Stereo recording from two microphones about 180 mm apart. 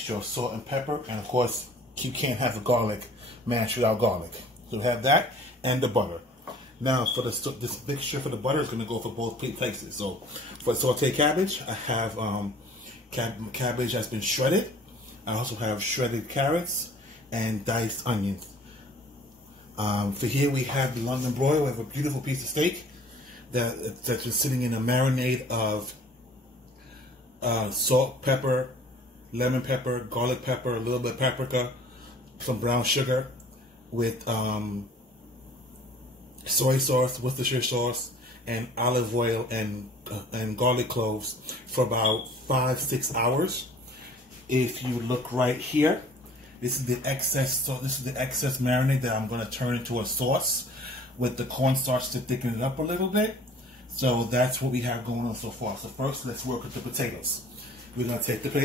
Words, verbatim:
your salt and pepper, and of course you can't have the garlic mashed without garlic. So have that and the butter. Now for the, this mixture for the butter is going to go for both places. So for sauteed cabbage, I have um, cab cabbage that's been shredded. I also have shredded carrots and diced onions. Um, for here we have the London broil. We have a beautiful piece of steak that that's been sitting in a marinade of uh, salt, pepper, lemon pepper, garlic pepper, a little bit of paprika, some brown sugar, with um, soy sauce, Worcestershire sauce, and olive oil and uh, and garlic cloves for about five six hours. If you look right here, this is the excess. So this is the excess marinade that I'm going to turn into a sauce with the cornstarch to thicken it up a little bit. So that's what we have going on so far. So first, let's work with the potatoes. We're going to take the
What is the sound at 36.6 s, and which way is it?
Speech, 55° right (ahead or behind).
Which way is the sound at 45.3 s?
10° right (ahead or behind).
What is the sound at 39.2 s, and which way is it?
Speech, 60° right (ahead or behind).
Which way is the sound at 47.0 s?
60° right (ahead or behind).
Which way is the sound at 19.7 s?
30° right (ahead or behind).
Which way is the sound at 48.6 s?
45° right (ahead or behind).